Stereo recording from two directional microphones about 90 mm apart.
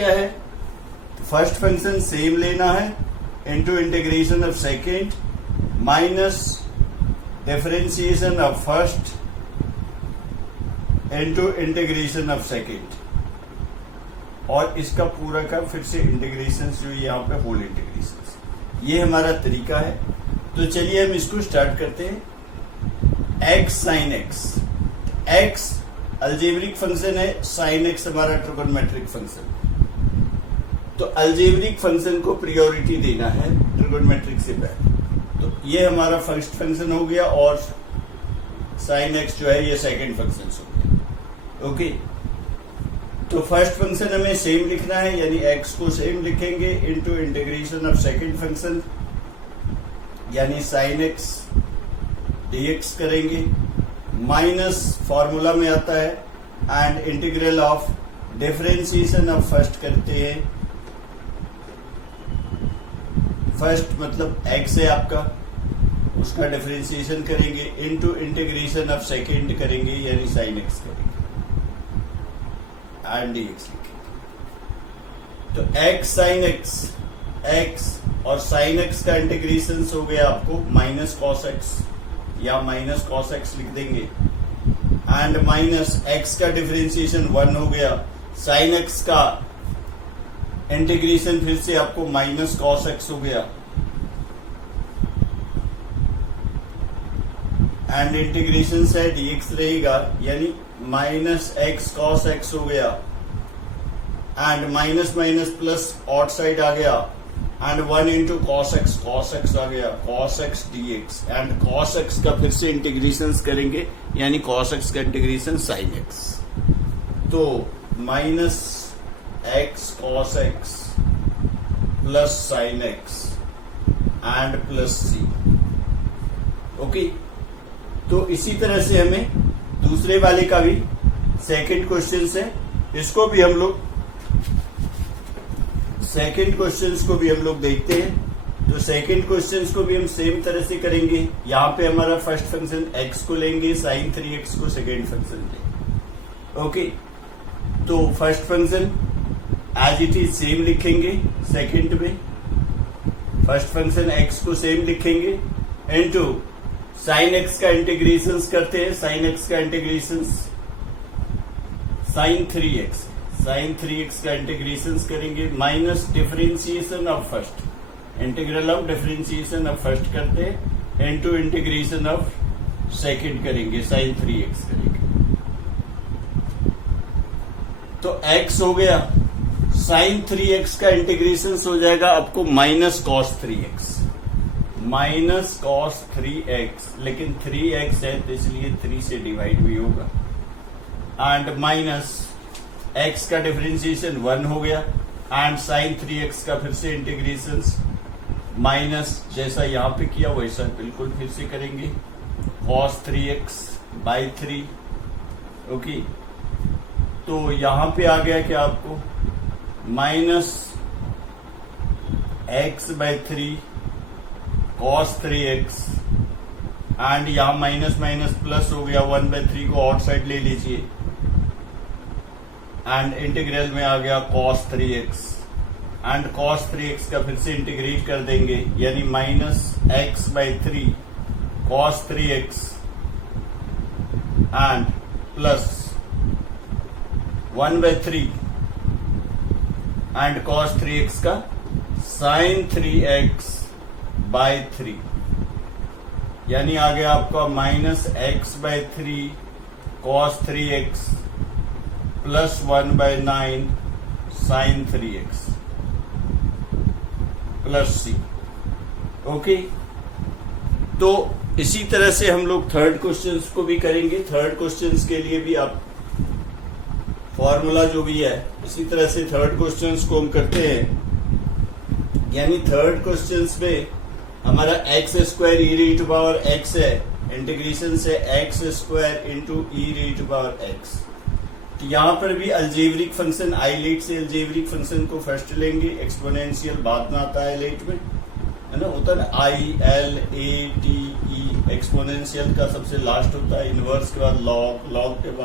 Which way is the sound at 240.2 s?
15° left (ahead or behind).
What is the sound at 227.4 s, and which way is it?
A man's voice, 20° left (ahead or behind).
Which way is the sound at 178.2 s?
40° left (ahead or behind).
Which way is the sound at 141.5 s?
30° left (ahead or behind).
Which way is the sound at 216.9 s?
20° left (ahead or behind).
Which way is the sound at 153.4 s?
30° left (ahead or behind).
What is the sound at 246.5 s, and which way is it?
A man's voice, 20° left (ahead or behind).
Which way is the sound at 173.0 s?
15° left (ahead or behind).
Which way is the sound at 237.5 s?
15° left (ahead or behind).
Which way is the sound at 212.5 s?
20° left (ahead or behind).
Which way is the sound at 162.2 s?
20° left (ahead or behind).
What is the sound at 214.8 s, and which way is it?
A man's voice, 20° left (ahead or behind).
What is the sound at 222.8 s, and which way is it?
A man's voice, 15° left (ahead or behind).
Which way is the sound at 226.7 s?
20° left (ahead or behind).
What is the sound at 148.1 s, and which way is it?
A man's voice, 30° left (ahead or behind).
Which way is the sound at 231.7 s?
20° left (ahead or behind).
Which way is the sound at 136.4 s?
30° left (ahead or behind).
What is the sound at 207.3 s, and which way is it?
A man's voice, 20° left (ahead or behind).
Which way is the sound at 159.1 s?
25° left (ahead or behind).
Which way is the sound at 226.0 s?
10° left (ahead or behind).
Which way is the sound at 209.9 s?
20° left (ahead or behind).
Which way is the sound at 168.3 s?
20° left (ahead or behind).